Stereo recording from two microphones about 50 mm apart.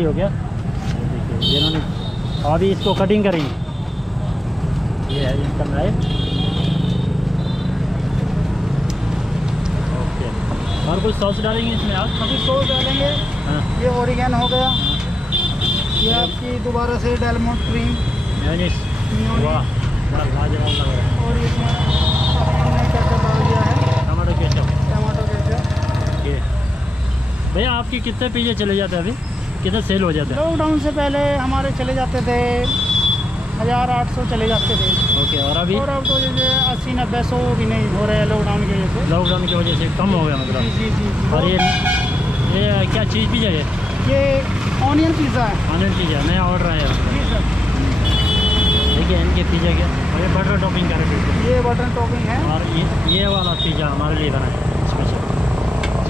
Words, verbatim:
हो गया। देखिए जिन्होंने अभी इसको कटिंग करेंगे, ये है इनका नाइफ। ओके, और कुछ सॉस डालेंगे इसमें आप? अभी सॉस डालेंगे। हाँ, ये ओरिगेनो हो गया। हाँ। ये आपकी दोबारा से डेलमोंट क्रीम, मेयोनीज। वाह, बड़ा लाजवाब लग रहा है। और इसमें हमने केचप डाल दिया है, टमाटो केचप। Tomato ketchup. ये भैया आपके कितने पिज़्ज़े चले जाते हैं अभी, कितने सेल हो जाते हैं? लॉकडाउन से पहले हमारे चले जाते थे हज़ार आठ सौ चले जाते थे। ओके, और अभी? और अब तो जैसे अस्सी नब्बे सौ भी नहीं हो रहे हैं लॉकडाउन की वजह से। लॉकडाउन की वजह से कम हो गया मतलब? जी जी जी। और ये ये क्या चीज़ पिज़्ज़ा है? ये ऑनियन पिज़्ज़ा है। ऑनियन पिज़्ज़ा नया ऑर्डर है जी सर। देखिए इनके पिज़्ज़ा क्या, और ये बटर टॉपिंग का है। ये बटर टॉपिंग है। और ये ये वाला पिज़्ज़ा हमारे लिए बना है स्पेशल।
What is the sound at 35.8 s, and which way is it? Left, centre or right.
Speech, centre.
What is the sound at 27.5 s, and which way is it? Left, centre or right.
Speech, right.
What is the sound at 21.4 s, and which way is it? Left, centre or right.
Vehicle, centre.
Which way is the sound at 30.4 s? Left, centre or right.
Centre.